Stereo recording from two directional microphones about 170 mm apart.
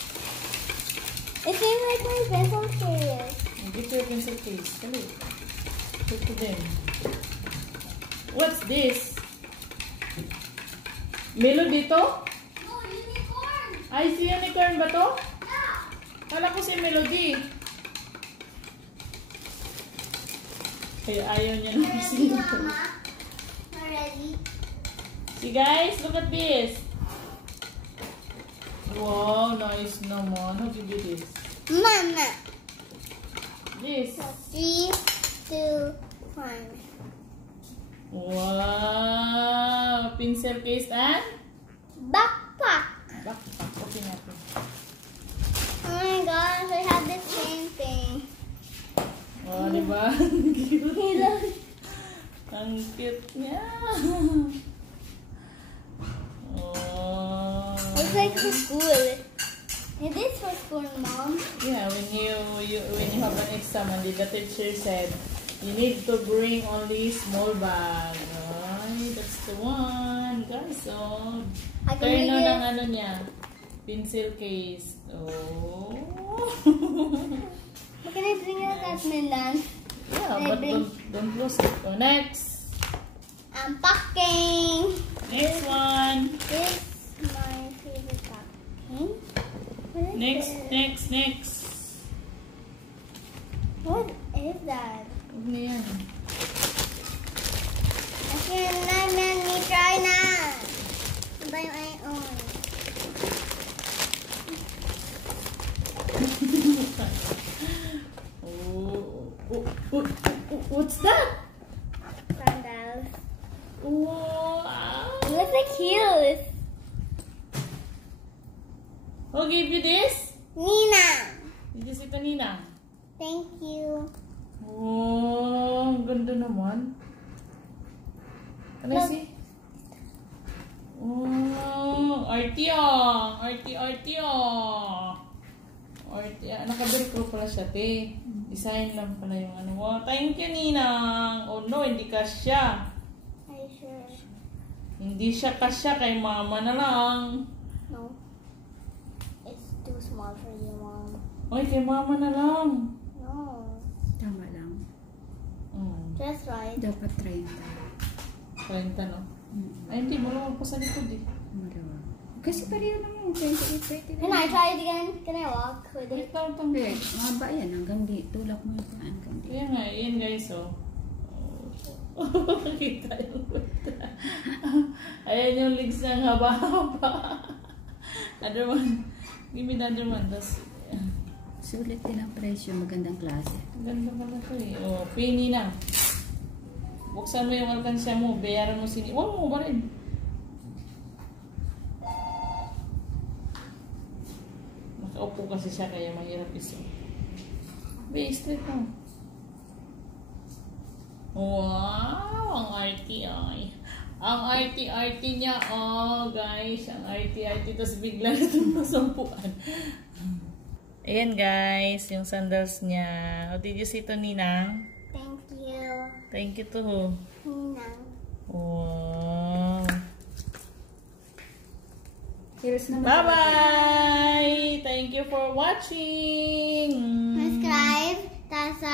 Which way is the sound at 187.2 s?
25° right (ahead or behind).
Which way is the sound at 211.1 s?
60° right (ahead or behind).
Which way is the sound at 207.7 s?
25° right (ahead or behind).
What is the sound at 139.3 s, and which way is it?
A woman's voice, 25° right (ahead or behind).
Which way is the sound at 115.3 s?
10° left (ahead or behind).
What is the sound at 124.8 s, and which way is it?
Speech, 20° right (ahead or behind).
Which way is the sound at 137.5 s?
25° right (ahead or behind).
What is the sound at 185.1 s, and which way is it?
A woman's voice, 25° right (ahead or behind).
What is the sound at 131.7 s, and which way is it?
Speech, 25° right (ahead or behind).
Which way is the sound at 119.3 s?
25° right (ahead or behind).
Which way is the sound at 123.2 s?
10° left (ahead or behind).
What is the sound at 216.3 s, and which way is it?
A woman's voice, 50° right (ahead or behind).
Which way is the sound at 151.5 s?
25° right (ahead or behind).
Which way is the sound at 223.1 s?
25° right (ahead or behind).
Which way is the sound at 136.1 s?
25° right (ahead or behind).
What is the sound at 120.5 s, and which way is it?
A child's voice, 10° left (ahead or behind).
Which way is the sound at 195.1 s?
25° right (ahead or behind).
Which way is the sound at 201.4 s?
25° right (ahead or behind).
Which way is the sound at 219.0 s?
50° right (ahead or behind).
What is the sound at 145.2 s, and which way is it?
A woman's voice, 25° right (ahead or behind).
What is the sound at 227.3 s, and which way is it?
Child singing, centre (ahead or behind).